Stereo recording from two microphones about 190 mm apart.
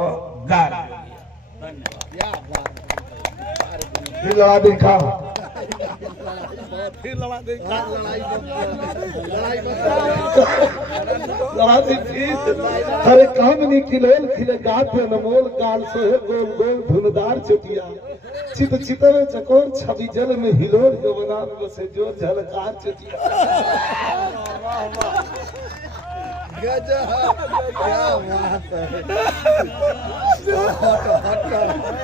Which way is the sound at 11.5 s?
15° right (ahead or behind).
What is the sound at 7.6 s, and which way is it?
Speech, 55° right (ahead or behind).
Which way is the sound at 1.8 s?
50° right (ahead or behind).